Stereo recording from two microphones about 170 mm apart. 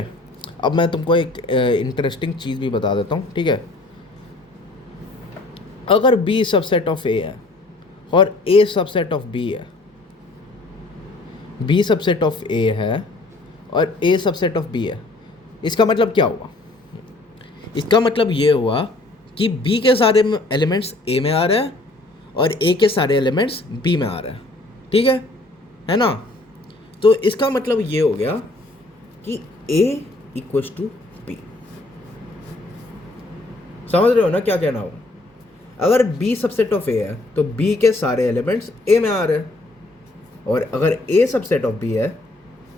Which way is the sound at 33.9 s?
10° left (ahead or behind).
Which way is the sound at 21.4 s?
35° left (ahead or behind).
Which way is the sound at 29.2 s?
15° left (ahead or behind).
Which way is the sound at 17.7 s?
30° left (ahead or behind).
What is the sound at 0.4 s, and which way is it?
Speech, 30° left (ahead or behind).